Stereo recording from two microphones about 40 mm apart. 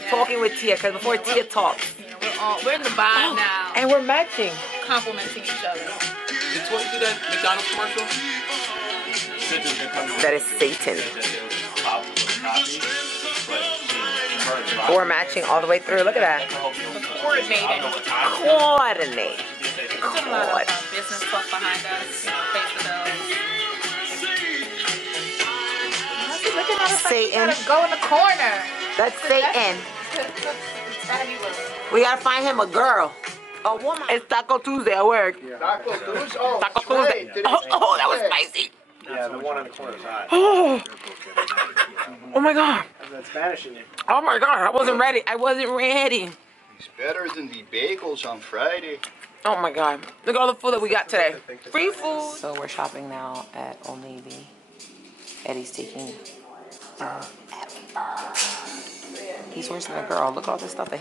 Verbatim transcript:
Talking with Tia, because before Tia talks. You know, we're, all, we're in the vibe oh, now. And we're matching. Complimenting each other. Did Toy do that McDonald's commercial? That is Satan. We're matching all the way through. Look at that. Coordinated. Coordinate. Coordinate. A lot of business stuff behind us. You know, pays the bills. Looking at us Satan. Like go in the corner. That's Satan. We gotta find him a girl. A woman. It's Taco Tuesday at work. Yeah. Taco Tuesday? Oh, Taco Tuesday. Oh, oh, that was spicy. Yeah, the one on the corner is hot. Oh. Oh my God. That's Spanish in it. Oh my God, I wasn't ready. I wasn't ready. It's better than the bagels on Friday. Oh my God. Look at all the food that we got today. Free food. So we're shopping now at Old Navy. Eddie's taking forever. He's worse than a girl. Look at all this stuff that he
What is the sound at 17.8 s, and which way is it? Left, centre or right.
Speech, left.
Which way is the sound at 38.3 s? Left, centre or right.
Centre.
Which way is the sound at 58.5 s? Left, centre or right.
Centre.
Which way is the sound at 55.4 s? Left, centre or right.
Centre.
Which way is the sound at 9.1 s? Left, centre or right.
Centre.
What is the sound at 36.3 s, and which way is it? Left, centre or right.
Speech, left.